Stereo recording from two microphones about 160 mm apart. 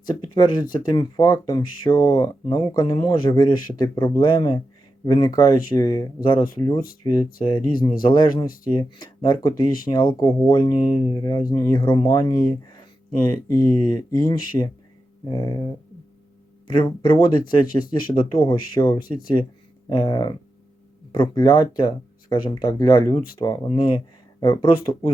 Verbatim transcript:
Це підтверджується тим фактом, що наука не може вирішити проблеми, виникаючи зараз у людстві. Це різні залежності, наркотичні, алкогольні, різні ігроманії і інші. Приводить це частіше до того, що всі ці прокляття, скажімо так, для людства, вони просто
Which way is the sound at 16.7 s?
30° left (ahead or behind).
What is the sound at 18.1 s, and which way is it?
Speech, 30° left (ahead or behind).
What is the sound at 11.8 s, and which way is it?
Speech, 25° left (ahead or behind).